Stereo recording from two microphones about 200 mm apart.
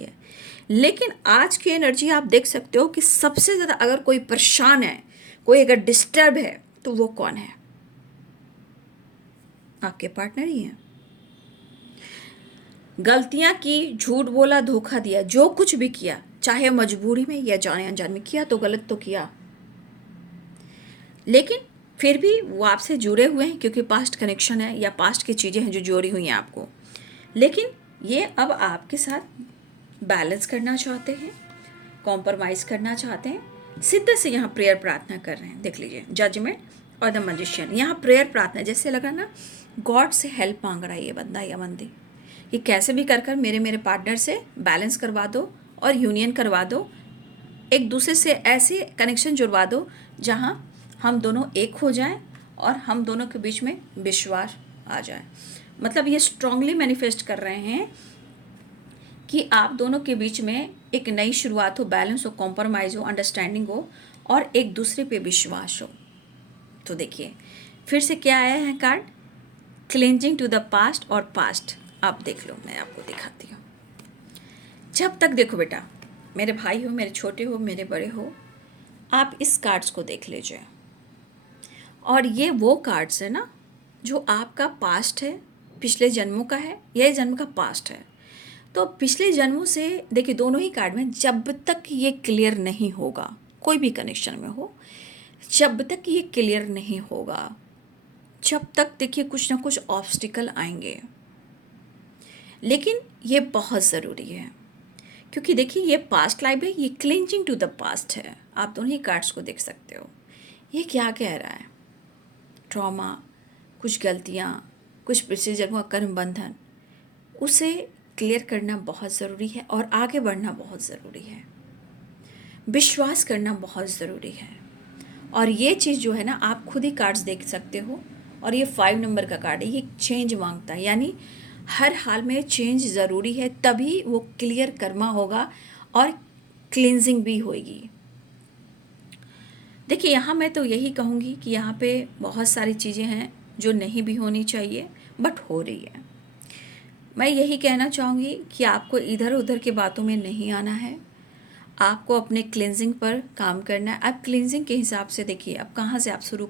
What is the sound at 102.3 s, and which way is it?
A woman's voice, 45° right (ahead or behind).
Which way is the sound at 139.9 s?
50° right (ahead or behind).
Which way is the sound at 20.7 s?
50° right (ahead or behind).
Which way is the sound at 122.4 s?
45° right (ahead or behind).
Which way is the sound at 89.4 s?
50° right (ahead or behind).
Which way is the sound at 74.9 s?
50° right (ahead or behind).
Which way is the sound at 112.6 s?
40° right (ahead or behind).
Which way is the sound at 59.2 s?
60° right (ahead or behind).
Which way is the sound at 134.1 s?
40° right (ahead or behind).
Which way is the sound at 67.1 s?
45° right (ahead or behind).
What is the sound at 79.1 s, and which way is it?
A woman's voice, 35° right (ahead or behind).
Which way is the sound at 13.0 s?
60° right (ahead or behind).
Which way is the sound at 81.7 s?
40° right (ahead or behind).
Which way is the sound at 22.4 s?
55° right (ahead or behind).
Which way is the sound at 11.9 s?
50° right (ahead or behind).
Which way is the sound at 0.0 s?
45° right (ahead or behind).